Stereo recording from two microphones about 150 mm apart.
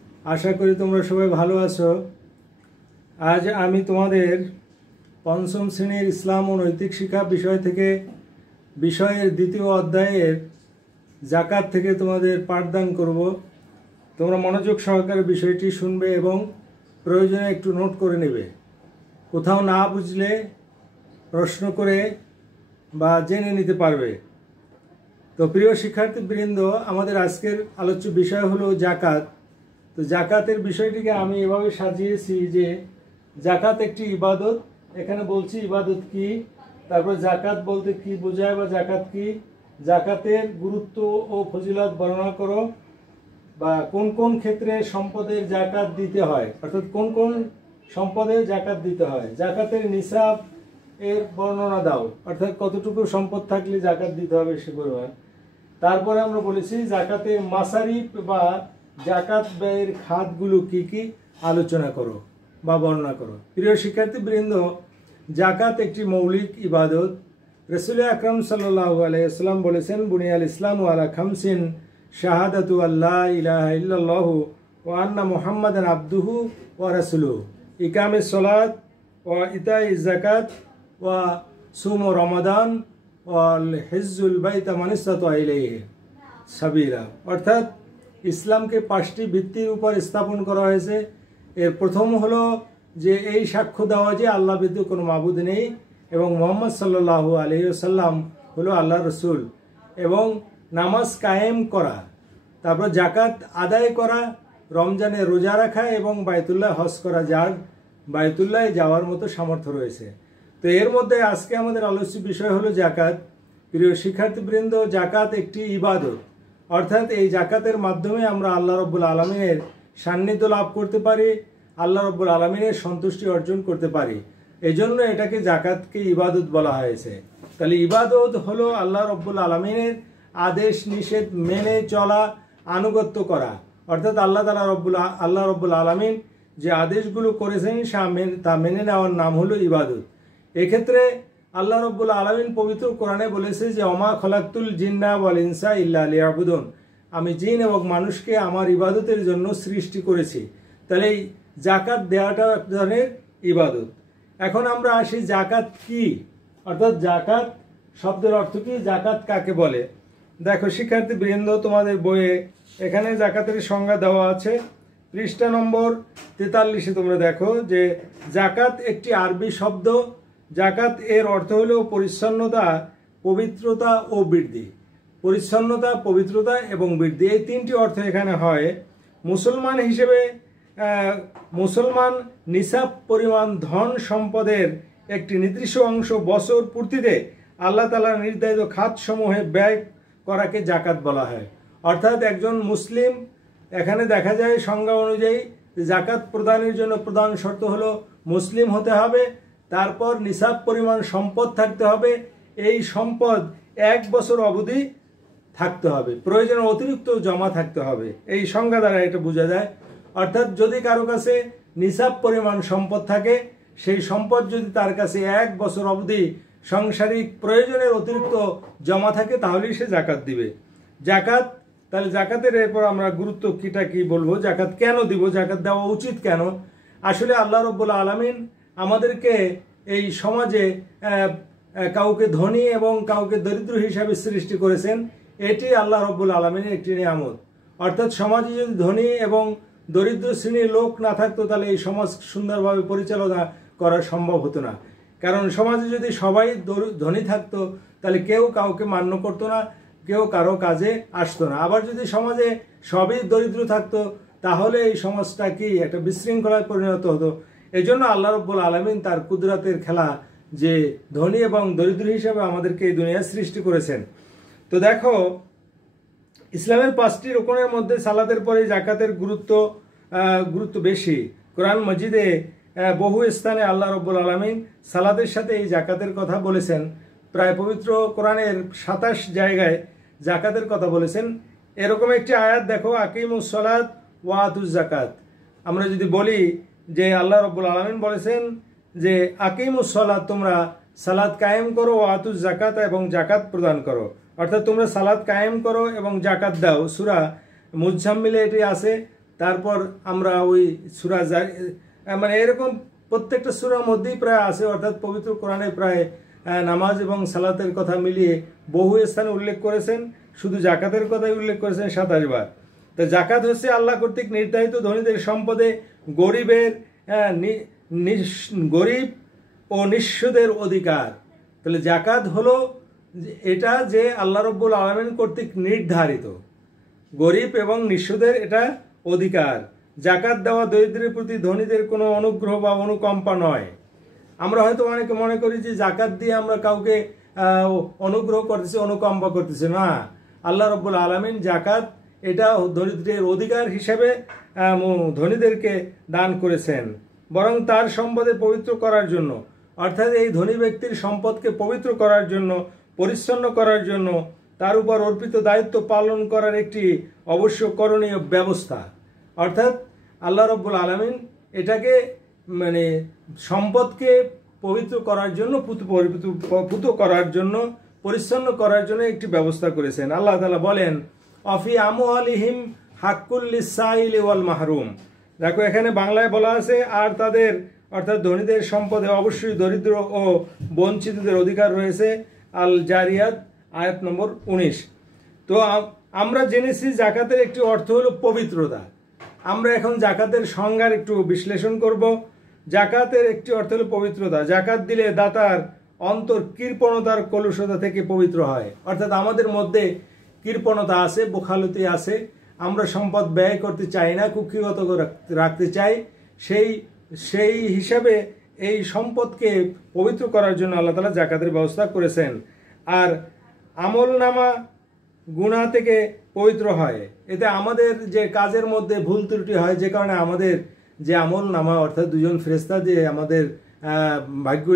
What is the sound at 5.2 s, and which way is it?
A man's voice, 20° left (ahead or behind).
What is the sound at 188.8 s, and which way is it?
A man's voice, 10° left (ahead or behind).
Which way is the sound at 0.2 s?
20° left (ahead or behind).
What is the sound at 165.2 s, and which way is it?
Speech, 10° left (ahead or behind).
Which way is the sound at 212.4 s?
20° left (ahead or behind).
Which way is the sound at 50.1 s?
5° left (ahead or behind).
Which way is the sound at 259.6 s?
20° left (ahead or behind).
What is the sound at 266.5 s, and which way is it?
A man's voice, 10° left (ahead or behind).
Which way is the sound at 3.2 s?
15° left (ahead or behind).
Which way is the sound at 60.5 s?
15° left (ahead or behind).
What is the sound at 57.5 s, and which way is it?
Speech, 5° left (ahead or behind).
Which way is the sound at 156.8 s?
5° left (ahead or behind).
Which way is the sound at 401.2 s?
20° left (ahead or behind).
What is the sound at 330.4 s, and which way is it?
A man's voice, 10° left (ahead or behind).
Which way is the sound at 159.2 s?
10° left (ahead or behind).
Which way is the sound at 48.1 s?
5° left (ahead or behind).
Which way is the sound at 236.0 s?
15° left (ahead or behind).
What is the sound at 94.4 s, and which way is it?
A man's voice, 20° left (ahead or behind).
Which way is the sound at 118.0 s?
15° left (ahead or behind).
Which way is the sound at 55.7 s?
5° left (ahead or behind).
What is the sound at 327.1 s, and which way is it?
Speech, 15° left (ahead or behind).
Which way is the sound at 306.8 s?
15° left (ahead or behind).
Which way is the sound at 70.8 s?
15° left (ahead or behind).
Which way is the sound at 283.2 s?
10° left (ahead or behind).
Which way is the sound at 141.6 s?
20° left (ahead or behind).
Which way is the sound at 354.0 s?
10° left (ahead or behind).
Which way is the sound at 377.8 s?
10° left (ahead or behind).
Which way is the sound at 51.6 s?
10° left (ahead or behind).